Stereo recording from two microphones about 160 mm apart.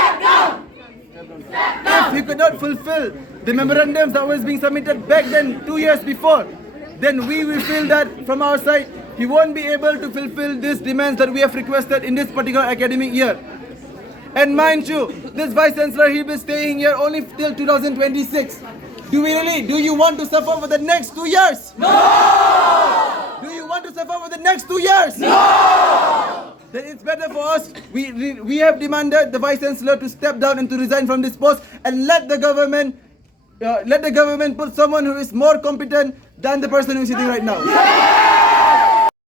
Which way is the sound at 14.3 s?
5° right (ahead or behind).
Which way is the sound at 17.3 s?
30° right (ahead or behind).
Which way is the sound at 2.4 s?
25° right (ahead or behind).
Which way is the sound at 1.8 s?
10° right (ahead or behind).